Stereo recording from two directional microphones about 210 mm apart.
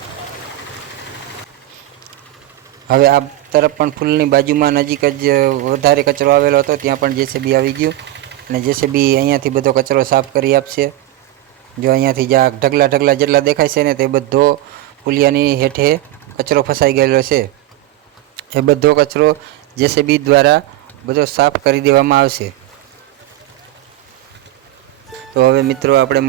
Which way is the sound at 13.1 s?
45° right (ahead or behind).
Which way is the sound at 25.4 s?
50° right (ahead or behind).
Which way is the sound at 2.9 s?
45° right (ahead or behind).